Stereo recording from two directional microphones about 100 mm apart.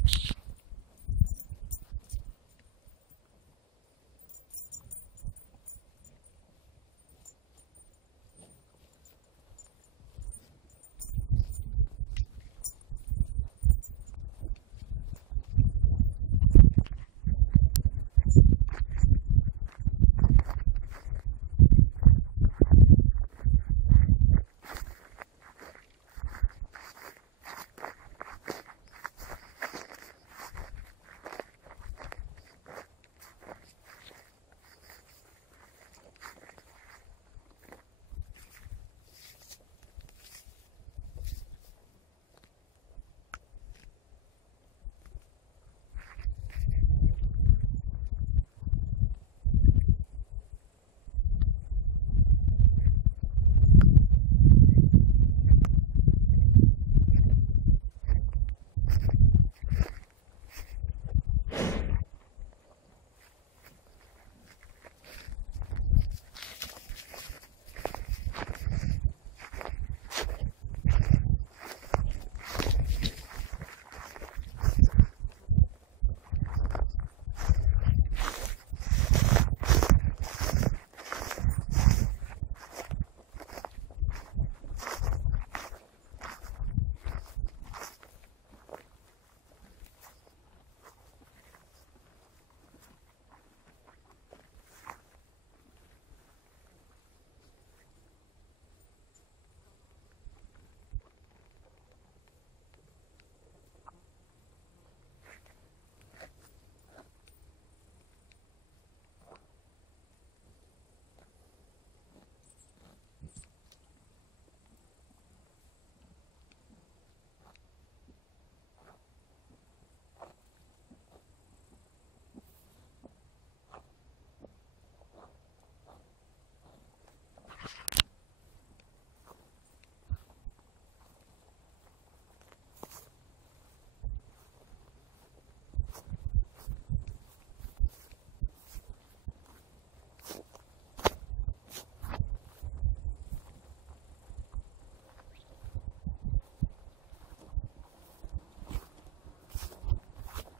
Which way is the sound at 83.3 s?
5° left (ahead or behind).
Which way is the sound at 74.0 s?
15° right (ahead or behind).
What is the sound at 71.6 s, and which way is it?
Walk, 5° left (ahead or behind).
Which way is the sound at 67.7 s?
20° right (ahead or behind).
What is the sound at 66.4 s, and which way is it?
Walk, 5° left (ahead or behind).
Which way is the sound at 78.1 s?
5° right (ahead or behind).